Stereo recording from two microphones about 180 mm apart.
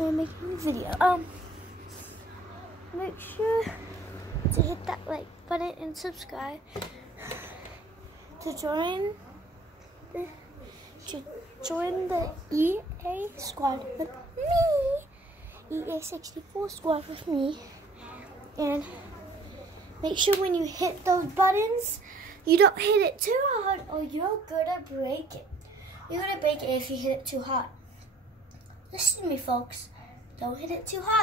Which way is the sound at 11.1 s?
25° right (ahead or behind).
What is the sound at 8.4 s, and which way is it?
A woman's voice, 20° right (ahead or behind).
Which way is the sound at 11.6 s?
10° right (ahead or behind).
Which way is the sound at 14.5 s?
15° right (ahead or behind).